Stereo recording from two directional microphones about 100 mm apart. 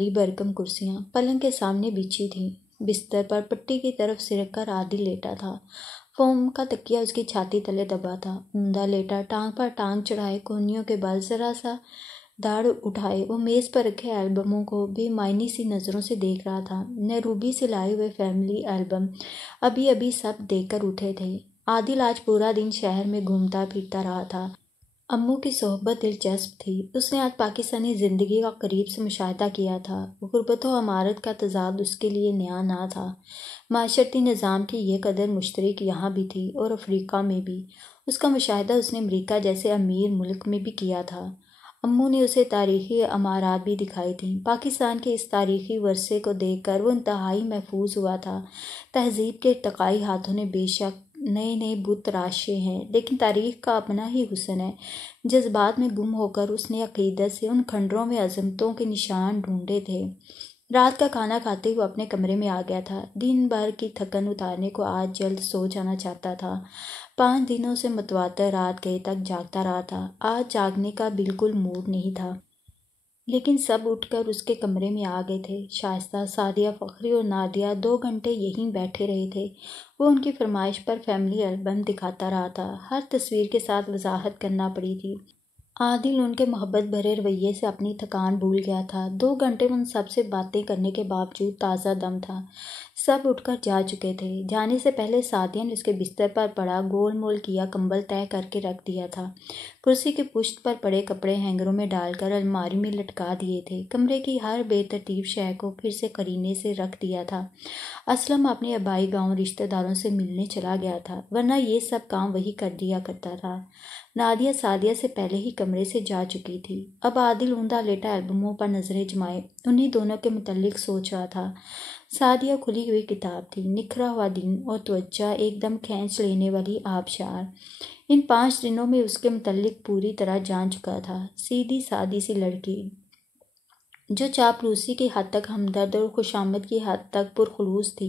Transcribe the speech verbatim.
बरकम कुर्सियाँ पलंग के सामने बिछी थीं। बिस्तर पर पट्टी की तरफ सिरक कर आदि लेटा था। फोम का तकिया उसकी छाती तले दबा था। ऊंधा लेटा, टांग पर टांग चढ़ाए, कोहनियों के बाल जरा सा दाढ़ उठाए, वो मेज़ पर रखे एल्बमों को बेमायनी सी नज़रों से देख रहा था। नेहरूबी से लाए हुए फैमिली एल्बम अभी अभी सब देखकर उठे थे। आदिल आज पूरा दिन शहर में घूमता फिरता रहा था। अम्मू की सोहबत दिलचस्प थी। उसने आज पाकिस्तानी ज़िंदगी का करीब से मुशाहिदा किया था। गुर्बत व अमारत का तजाद उसके लिए नया ना था। माशरती निज़ाम की यह कदर मुश्तरक यहाँ भी थी और अफ्रीका में भी। उसका मुशाहिदा उसने अमरीका जैसे अमीर मुल्क में भी किया था। अम्मू ने उसे तारीख़ी अमारात भी दिखाई थीं। पाकिस्तान के इस तारीख़ी वर्से को देखकर वो इंतहाई महफूज हुआ था। तहज़ीब के इर्तकाई हाथों ने बेशक नए नए बुत तराशे हैं, लेकिन तारीख़ का अपना ही हुस्न है। जज्बात में गुम होकर उसने अक़ीदत से उन खंडरों में अज़मतों के निशान ढूंढे थे। रात का खाना खाते हुए अपने कमरे में आ गया था। दिन भर की थकन उतारने को आज जल्द सो जाना चाहता था। पाँच दिनों से मतवातर रात गए तक जागता रहा था। आज जागने का बिल्कुल मूड नहीं था, लेकिन सब उठकर उसके कमरे में आ गए थे। शाइस्ता, सादिया, फ़खरी और नादिया दो घंटे यहीं बैठे रहे थे। वो उनकी फरमाइश पर फैमिली एल्बम दिखाता रहा था। हर तस्वीर के साथ वजाहत करना पड़ी थी। आदिल उनके मोहब्बत भरे रवैये से अपनी थकान भूल गया था। दो घंटे उन सब से बातें करने के बावजूद ताज़ा दम था। सब उठकर जा चुके थे। जाने से पहले सादिया ने उसके बिस्तर पर पड़ा गोल मोल किया कंबल तय करके रख दिया था। कुर्सी की पुश्त पर पड़े कपड़े हैंगरों में डालकर अलमारी में लटका दिए थे। कमरे की हर बेतरतीब शय को फिर से करीने से रख दिया था। असलम अपने आबाई गाँव रिश्तेदारों से मिलने चला गया था, वरना ये सब काम वही कर दिया करता था। नादिया सादिया से पहले ही कमरे से जा चुकी थी। अब आदिल ऊंधा लेटा एल्बमों पर नज़रें जमाए उन्हीं दोनों के मुतल्लिक सोच रहा था। सादिया खुली हुई किताब थी, निखरा हुआ दिन और त्वचा एकदम खींच लेने वाली आबशार। इन पाँच दिनों में उसके मुतल्लिक पूरी तरह जान चुका था। सीधी सादी सी लड़की जो चापलूसी की हद तक हमदर्द और खुशामद की हद तक पुरखुलूस थी।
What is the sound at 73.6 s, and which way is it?
A woman's voice, 10° left (ahead or behind).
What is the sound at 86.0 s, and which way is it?
A woman's voice, 15° left (ahead or behind).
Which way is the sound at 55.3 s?
15° left (ahead or behind).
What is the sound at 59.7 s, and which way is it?
A woman's voice, 20° left (ahead or behind).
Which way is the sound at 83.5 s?
10° left (ahead or behind).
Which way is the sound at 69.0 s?
15° left (ahead or behind).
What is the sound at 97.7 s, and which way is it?
Speech, 5° left (ahead or behind).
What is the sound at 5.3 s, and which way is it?
Speech, 5° left (ahead or behind).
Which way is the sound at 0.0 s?
10° left (ahead or behind).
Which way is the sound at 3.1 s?
15° left (ahead or behind).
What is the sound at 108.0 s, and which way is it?
Speech, 10° left (ahead or behind).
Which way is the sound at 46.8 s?
10° left (ahead or behind).